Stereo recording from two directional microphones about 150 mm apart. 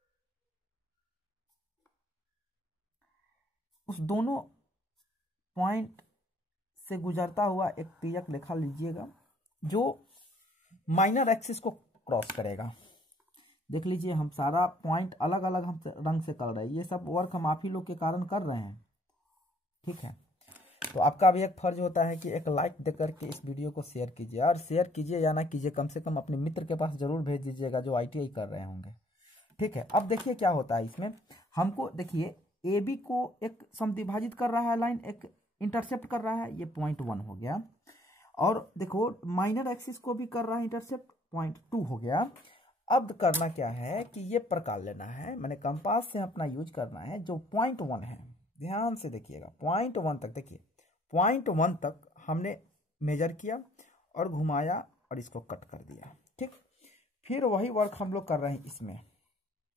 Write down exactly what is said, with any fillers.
उस दोनों पॉइंट से गुजरता हुआ एक तिर्यक रेखा लीजिएगा जो माइनर एक्सिस को क्रॉस करेगा। देख लीजिए हम सारा पॉइंट अलग अलग हम रंग से कर रहे हैं, ये सब वर्क हम आप ही लोग के कारण कर रहे हैं, ठीक है। तो आपका भी एक फर्ज होता है कि एक लाइक दे करके इस वीडियो को शेयर कीजिए, और शेयर कीजिए या ना कीजिए कम से कम अपने मित्र के पास जरूर भेज दीजिएगा जो आई टी आई कर रहे होंगे, ठीक है। अब देखिए क्या होता है इसमें, हमको देखिए ए बी को एक समद्विभाजित कर रहा है लाइन, एक इंटरसेप्ट कर रहा है, ये पॉइंट वन हो गया, और देखो माइनर एक्सिस को भी कर रहा है इंटरसेप्ट, पॉइंट टू हो गया। अब करना क्या है कि ये प्रकार लेना है, मैंने कंपास से अपना यूज करना है, जो पॉइंट वन है ध्यान से देखिएगा, पॉइंट वन तक देखिए, पॉइंट वन तक हमने मेजर किया और घुमाया और इसको कट कर दिया, ठीक। फिर वही वर्क हम लोग कर रहे हैं इसमें,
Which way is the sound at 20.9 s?
45° left (ahead or behind).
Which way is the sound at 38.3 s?
20° left (ahead or behind).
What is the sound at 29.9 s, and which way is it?
Speech, 35° left (ahead or behind).